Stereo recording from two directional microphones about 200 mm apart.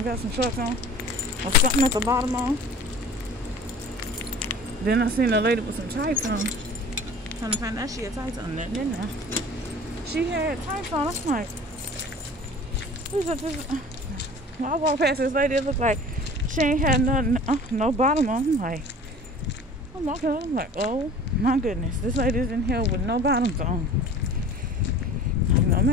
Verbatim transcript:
Got some trucks on, or something at the bottom on. Then I seen a lady with some tights on. Trying to find out she had tights on. Nothing in there. She had tights on. I'm like, who's up this? When I walked past this lady, it looked like she ain't had nothing, uh, no bottom on. I'm like, I'm walking up, I'm like, oh my goodness, this lady's in here with no bottoms on.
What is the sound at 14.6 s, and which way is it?
Speech, 40° right (ahead or behind).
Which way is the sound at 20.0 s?
45° right (ahead or behind).